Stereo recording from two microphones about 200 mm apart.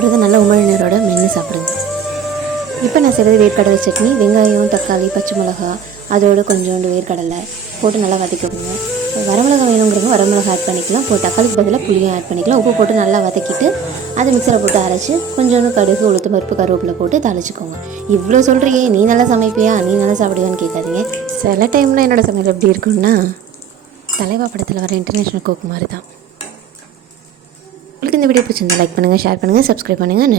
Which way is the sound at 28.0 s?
50° right (ahead or behind).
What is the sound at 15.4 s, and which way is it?
A woman's voice, 35° right (ahead or behind).